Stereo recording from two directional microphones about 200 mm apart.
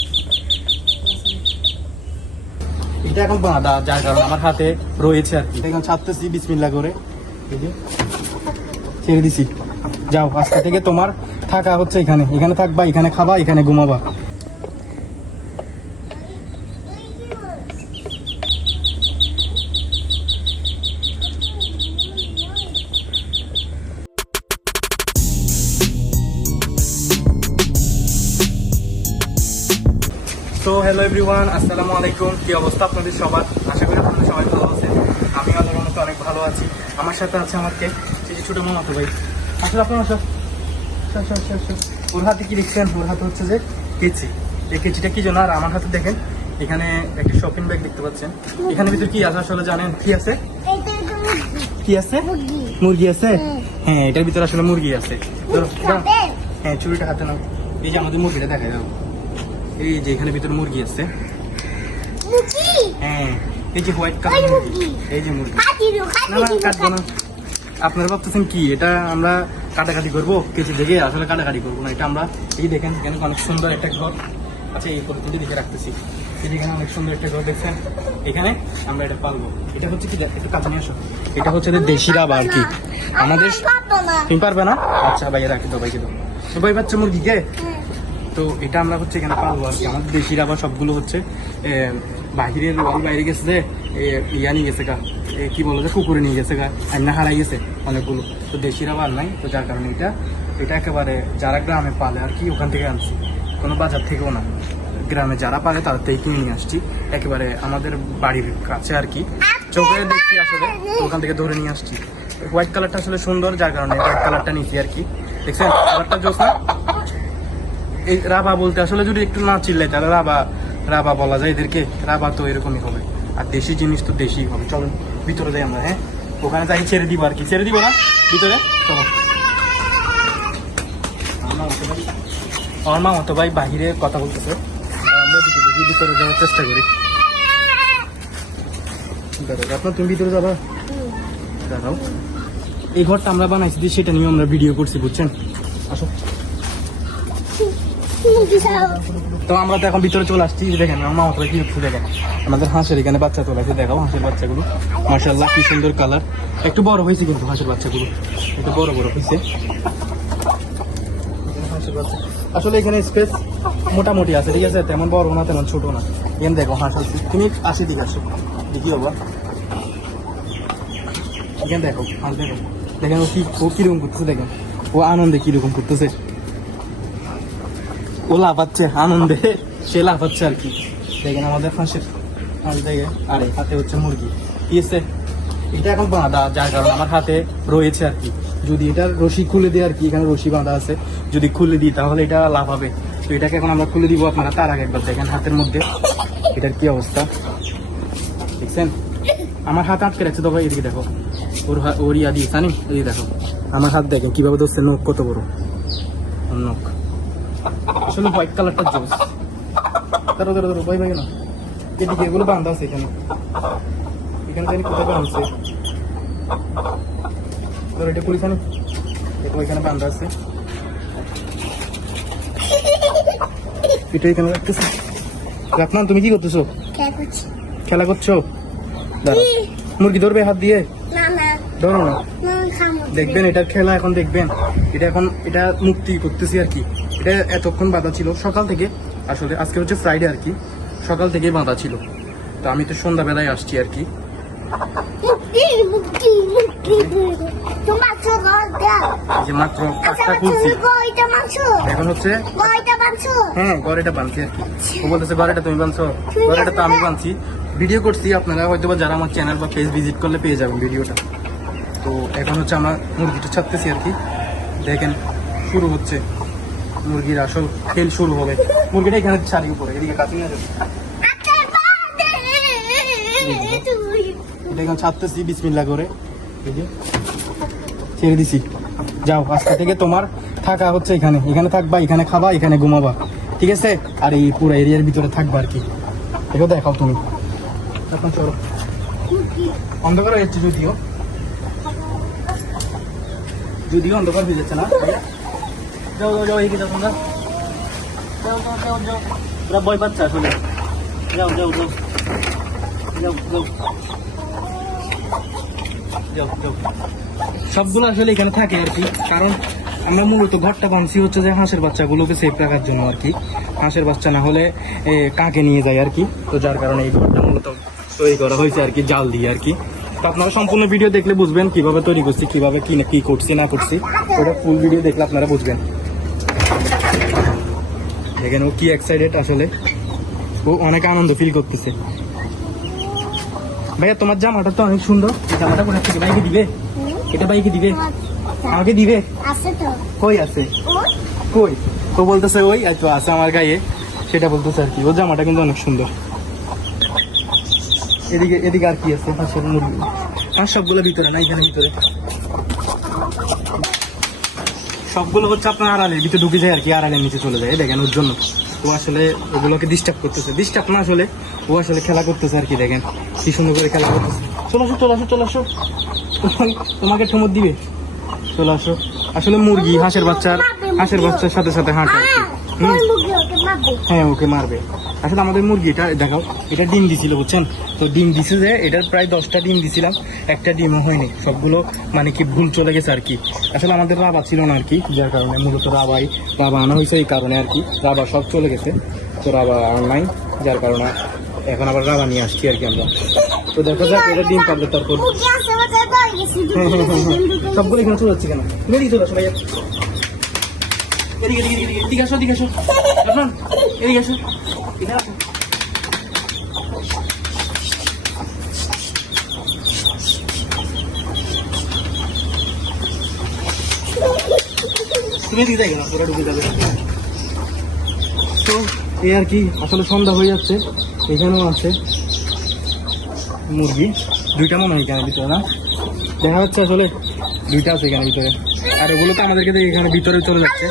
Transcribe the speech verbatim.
এটা এখন বাঁধা, যার কারণে আমার হাতে রয়েছে আর কি। এখন ছাড়তেছি বিসমিল্লাহ করে, ছেড়ে দিছি। যাও, আজকে থেকে তোমার থাকা হচ্ছে এখানে, এখানে থাকবা, এখানে খাবা, এখানে ঘুমাবা। তো হ্যালো এভরিওয়ান, আসসালামু আলাইকুম। কি অবস্থা আপনাদের সবার? আশা করি আপনাদের সবাই ভালো আছে। আমি আল্লাহর মতো অনেক ভালো আছি। আমার সাথে আছে আমার কে ছোট মামা তো ভাই। আসলে আপনার ওর হাতে কি দেখছেন? ওর হাতে হচ্ছে যে কেচি। এই কেচিটা কি জন্য? আর আমার হাতে দেখেন এখানে একটা শপিং ব্যাগ দেখতে পাচ্ছেন। এখানে ভিতর কি আছে আসলে জানেন? কি আছে? কি আছে? মুরগি আছে। হ্যাঁ, এটার ভিতরে আসলে মুরগি আছে। হ্যাঁ, চুরিটা হাতে নাও। এই যে আমাদের মুরগিটা দেখা যাও, এই যে এখানে ভিতরে মুরগি আছে। হ্যাঁ, এই যে হোয়াইট কালার মুরগি, এই যে মুরগি। না না, কাটবো না। আপনারা ভাবতেছেন কি এটা আমরা কাটাকাটি করবো কেচি থেকে? আসলে কাটাকাটি করবো না, এটা আমরা এই দেখেন এখানে অনেক সুন্দর একটা ঘর। আচ্ছা, এই পরিস্থিতি দিকে রাখতেছি। এখানে অনেক সুন্দর একটা ঘর দেখছেন, এখানে আমরা এটা পালবো। এটা হচ্ছে কি, একটু কাছে নিয়ে আসো। এটা হচ্ছে দেশি রাবা আর কি আমাদের। তুমি পারবে না? আচ্ছা ভাইয়া রাখি দাও, ভাইকে দাও। তো ভাই বাচ্চা মুরগিকে, তো এটা আমরা হচ্ছে এখানে পালবো আর কি। আমাদের দেশি রাবা সবগুলো হচ্ছে বাহিরের বাইরে গেছে যে ইয়া নিয়ে গেছে গা, কি বলো যে কুকুরে নিয়ে গেছে গা, আন্না হারাই গেছে অনেকগুলো। তো দেশি রাবা আর নাই, তো যার কারণে এটা এটা একেবারে যারা গ্রামে পালে আর কি ওখান থেকে আনছি, কোনো বাজার থেকেও না। গ্রামে যারা পালে তাদের থেকে কিনে নিয়ে আসছি, একেবারে আমাদের বাড়ির কাছে আর কি। চোখে দেখছি আসলে, তো ওখান থেকে ধরে নিয়ে আসছি। হোয়াইট কালারটা আসলে সুন্দর, যার কারণে হোয়াইট কালারটা নিচ্ছি আর কি। দেখছেন কালারটা জোস না? এই রাবা বলতে আসলে যদি একটু না চিল্লাই তাহলে রাবা রাবা বলা যায় এদেরকে। রাবা তো এরকমই হবে, আর দেশি জিনিস তো দেশি হবে। চলো ভিতরে যাই আমরা। হ্যাঁ, ওখানে যাই ছেড়ে দিব আর কি। ছেড়ে দিব না ভিতরে? চলো। আমার মা মতো ভাই বাহিরে কথা বলতেছে, আমরা ভিতরে যাওয়ার চেষ্টা করি। আপনার তুমি ভিতরে যাবা? দাঁড়াও, এই ঘরটা আমরা বানাইছি সেটা নিয়ে আমরা ভিডিও করছি, বুঝছেন? আসো। তো আমরা তো এখন ভিতরে চলে আসছি। দেখেন আমার মামা কি দেখেন আমাদের হাঁসের এখানে বাচ্চা চলে আসছে। দেখাও হাঁসের বাচ্চাগুলো, মাশাআল্লাহ কি সুন্দর কালার। একটু বড় হয়েছে কিন্তু হাঁসের বাচ্চাগুলো, একটু বড় বড় হয়েছে হাঁসের বাচ্চা। আসলে এখানে স্পেস মোটামুটি আছে, ঠিক আছে? তেমন বড় না তেমন ছোট না। এখানে দেখো হাঁস আছে। তুমি আসি দিকে আসো, দেখি আবার এখানে দেখো হাঁস। দেখো দেখেন ও কি ও কিরকম করতেছে, দেখেন ও আনন্দে কিরকম করতেছে। ও লাফাচ্ছে আনন্দে, সে লাফাচ্ছে আর কি। দেখেন আমাদের হাঁসের হাঁস দেখে, আরে হাতে হচ্ছে মুরগি। কি আছে? এটা এখন বাঁধা, যার কারণে আমার হাতে রয়েছে আর কি। যদি এটার রশি খুলে দিই আর কি, এখানে রশি বাঁধা আছে, যদি খুলে দিই তাহলে এটা লাফাবে। তো এটাকে এখন আমরা খুলে দিব। আপনারা তার আগে একবার দেখেন হাতের মধ্যে এটার কি অবস্থা, দেখছেন? আমার হাত আটকে রাখছে তো ভাই, এদিকে দেখো ওর ওর ইয়া দিয়ে জানি, এই দেখো আমার হাত দেখেন কিভাবে ধরছে, নখ কত বড় নখ। আসলে হোয়াইট কালারটা জোস। ধরো ধরো ধরো, ভয় পাই না। এদিকে এগুলো বান্ধা আছে এখানে, এখানে জানি কোথায় বাঁধছে। ধরো এটা পুলিশ আনি, দেখো এখানে বান্ধা আছে। এটা এখানে রাখতেছে। রাতমান তুমি কি করতেছো? খেলা করছো? মুরগি ধরবে হাত দিয়ে? ধরো না, দেখবেন এটার খেলা এখন দেখবেন। এটা এখন এটা মুক্তি করতেছি আর কি। এটা এতক্ষণ বাঁধা ছিল সকাল থেকে, আসলে আজকে হচ্ছে ফ্রাইডে আর কি, সকাল থেকে বাঁধা ছিল। তো আমি তো সন্ধ্যাবেলায় আসছি আর কি। মাত্র পাঁচটা খুলছি, এখন হচ্ছে হ্যাঁ গড়েটা বাঁধছি আর কি। ও বলতেছে গড়েটা তুমি বাঁধছো? গড়েটা তো আমি বাঁধছি, ভিডিও করছি, আপনারা হয়তো বা যারা আমার চ্যানেল বা পেজ ভিজিট করলে পেয়ে যাবেন ভিডিওটা। তো এখন হচ্ছে আমার মুরগিটা ছাড়তেছি আর কি। দেখেন শুরু হচ্ছে মুরগির আসল খেল শুরু হবে। মুরগিটা এখানে ছাড়ি উপরে, এদিকে কাছে নিয়ে যাবে। এটা এখন ছাড়তেছি বিসমিল্লাহ করে, ছেড়ে দিছি। যাও, আজকে থেকে তোমার থাকা হচ্ছে এখানে, এখানে থাকবা, এখানে খাবা, এখানে ঘুমাবা, ঠিক আছে? আর এই পুরো এরিয়ার ভিতরে থাকবা আর কি। এটাও দেখাও তুমি। এখন চলো, অন্ধকার হয়ে যাচ্ছে, যদিও যদিও অন্ধকার হয়ে যাচ্ছে না। যাও যাও যাও, এগিয়ে যাও তোমরা, যাও যাও যাও যাও। তোরা ভয় পাচ্ছে আসলে, যাও যাও যাও যাও যাও যাও যাও। সবগুলো আসলে এখানে থাকে আর কি, কারণ আমরা মূলত ঘরটা বানছি হচ্ছে যে হাঁসের বাচ্চাগুলোকে সেফ রাখার জন্য আর কি। হাঁসের বাচ্চা না হলে কাকে নিয়ে যায় আর কি। তো যার কারণে এই ঘরটা মূলত তৈরি করা হয়েছে আর কি, জাল দিয়ে আর কি। তো আপনারা সম্পূর্ণ ভিডিও দেখলে বুঝবেন কিভাবে তৈরি করছি, কিভাবে কি কি করছি না করছি, ওটা ফুল ভিডিও দেখলে আপনারা বুঝবেন। দেখেন ও কি এক্সাইটেড আসলে, ও অনেক আনন্দ ফিল করতেছে। ভাইয়া তোমার জামাটা তো অনেক সুন্দর, জামাটা কোথা থেকে ভাইকে দিবে? এটা ভাইকে দিবে? আমাকে দিবে? কই আছে? কই? ও বলতেছে ওই তো আছে আমার গায়ে, সেটা বলতেছে আর কি। ওর জামাটা কিন্তু অনেক সুন্দর। এদিকে এদিকে আর কি আছে? হাঁসের মুরগি, হাঁস সবগুলো ভিতরে না, এখানে ভিতরে সবগুলো হচ্ছে আপনার আড়ালের ভিতরে ঢুকে যায় আর কি, আড়ালের নিচে চলে যায়। দেখেন ওর জন্য ও আসলে ওগুলোকে ডিস্টার্ব করতেছে, ডিস্টার্ব না আসলে ও আসলে খেলা করতেছে আর কি। দেখেন কি সুন্দর করে খেলা করতেছে। চলে আসো চলে আসো চলে আসো, তোমাকে ঠুমুর দিবে, চলে আসো। আসলে মুরগি হাঁসের বাচ্চার হাঁসের বাচ্চার সাথে সাথে হাঁটে আর কি। হ্যাঁ ওকে মারবে। আসলে আমাদের মুরগিটা দেখাও, এটা ডিম দিছিল বুঝছেন তো, ডিম দিছে যে এটার প্রায় দশটা ডিম দিছিলাম, একটা ডিমও হয়নি, সবগুলো মানে কি ভুল চলে গেছে আর কি। আসলে আমাদের রাবা ছিল না আর কি, যার কারণে মূলত রাবাই রাবা আনা হয়েছে এই কারণে আর কি। রাবা সব চলে গেছে, তো রাবা অনলাইন, যার কারণে এখন আবার রাবা নিয়ে আসছি আর কি আমরা। তো দেখা যাক এটা ডিম পারলে তারপর সবগুলো এখানে চলে যাচ্ছে কেন? তুমি এদিকে চলে আসো ভাইয়া, এদিকে এদিকে এদিকে আসো, এদিকে আসো আপনার, এদিকে আসো, এখানে আসো। তুমি এদিকে যাই না, ওরা ঢুকে যাবে। তো এই আর কি, আসলে সন্ধ্যা হয়ে যাচ্ছে। এখানেও আছে মুরগি দুইটা মনে হয় এখানে ভিতরে, না দেখা যাচ্ছে আসলে দুইটা আছে এখানে ভিতরে। আর ওগুলো তো আমাদেরকে এখানে ভিতরে চলে যাচ্ছে।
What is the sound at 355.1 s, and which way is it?
Speech, 15° left (ahead or behind).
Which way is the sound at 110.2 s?
Centre (ahead or behind).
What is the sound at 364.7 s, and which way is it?
Speech, 35° left (ahead or behind).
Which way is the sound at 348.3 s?
60° left (ahead or behind).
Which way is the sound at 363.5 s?
50° left (ahead or behind).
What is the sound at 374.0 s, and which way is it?
A man's voice, 15° left (ahead or behind).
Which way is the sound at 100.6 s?
15° left (ahead or behind).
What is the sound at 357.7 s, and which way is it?
Speech, centre (ahead or behind).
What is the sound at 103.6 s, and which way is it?
Speech, 15° left (ahead or behind).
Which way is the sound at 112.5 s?
15° left (ahead or behind).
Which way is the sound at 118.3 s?
15° left (ahead or behind).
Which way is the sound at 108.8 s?
15° left (ahead or behind).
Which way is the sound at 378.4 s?
55° left (ahead or behind).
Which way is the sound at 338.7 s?
55° left (ahead or behind).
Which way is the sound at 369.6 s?
15° left (ahead or behind).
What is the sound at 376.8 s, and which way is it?
Speech, 35° left (ahead or behind).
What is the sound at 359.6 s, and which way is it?
A man's voice, 50° left (ahead or behind).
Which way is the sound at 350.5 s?
55° left (ahead or behind).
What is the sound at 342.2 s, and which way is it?
Speech, 15° left (ahead or behind).